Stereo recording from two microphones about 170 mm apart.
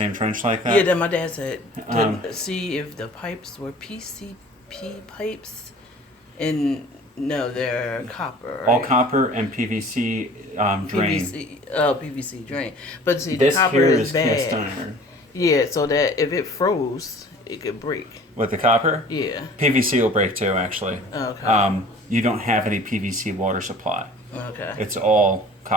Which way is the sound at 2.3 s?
5° left (ahead or behind).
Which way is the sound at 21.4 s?
45° right (ahead or behind).